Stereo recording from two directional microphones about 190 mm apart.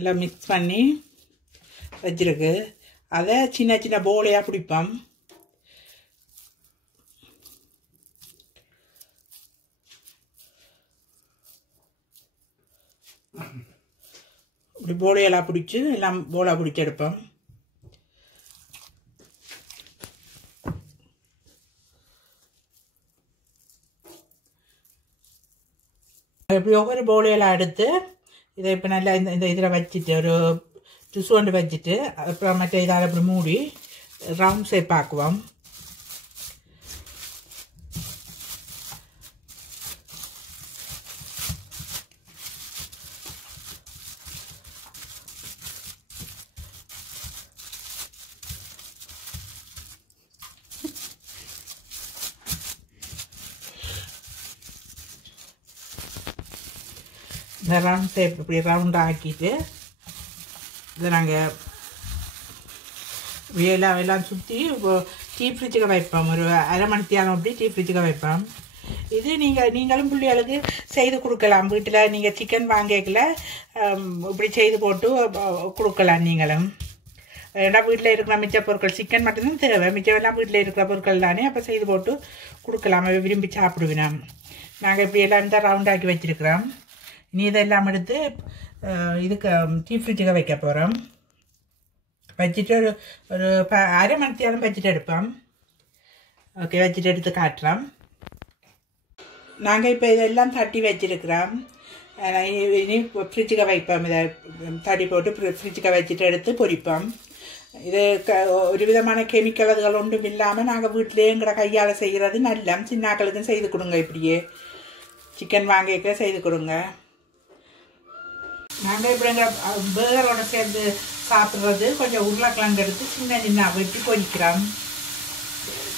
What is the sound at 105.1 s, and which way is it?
Speech, 35° left (ahead or behind).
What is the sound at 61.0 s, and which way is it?
Speech, 55° right (ahead or behind).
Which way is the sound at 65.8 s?
55° right (ahead or behind).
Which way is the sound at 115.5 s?
35° left (ahead or behind).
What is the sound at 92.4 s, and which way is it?
Speech, 45° right (ahead or behind).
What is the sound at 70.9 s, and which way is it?
Speech, 40° right (ahead or behind).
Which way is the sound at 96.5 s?
50° right (ahead or behind).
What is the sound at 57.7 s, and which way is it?
Speech, 35° right (ahead or behind).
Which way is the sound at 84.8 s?
55° right (ahead or behind).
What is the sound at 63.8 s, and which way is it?
Speech, 45° right (ahead or behind).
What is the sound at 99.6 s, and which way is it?
Speech, 35° left (ahead or behind).